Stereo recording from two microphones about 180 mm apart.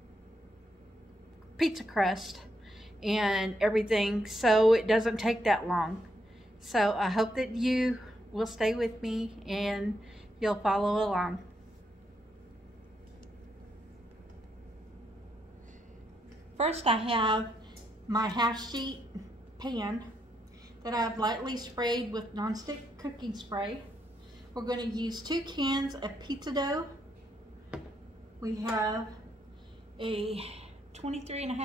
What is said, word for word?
pizza crust and everything, so it doesn't take that long. So I hope that you will stay with me and you'll follow along. First, I have my half sheet pan that I've lightly sprayed with nonstick cooking spray. We're going to use two cans of pizza dough. We have a twenty-three and a half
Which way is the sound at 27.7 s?
5° right (ahead or behind).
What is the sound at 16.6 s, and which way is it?
A woman's voice, 35° right (ahead or behind).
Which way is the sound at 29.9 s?
30° right (ahead or behind).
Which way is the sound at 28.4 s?
15° right (ahead or behind).